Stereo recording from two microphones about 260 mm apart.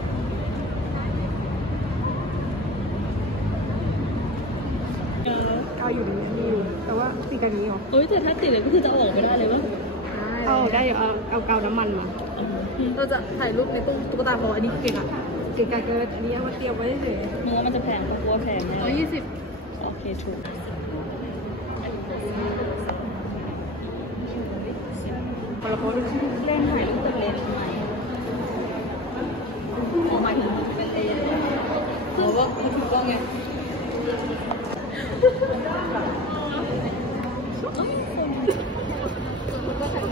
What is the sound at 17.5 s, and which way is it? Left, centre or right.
Speech, left.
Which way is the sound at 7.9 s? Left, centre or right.
Left.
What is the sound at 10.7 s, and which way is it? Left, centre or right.
Speech, right.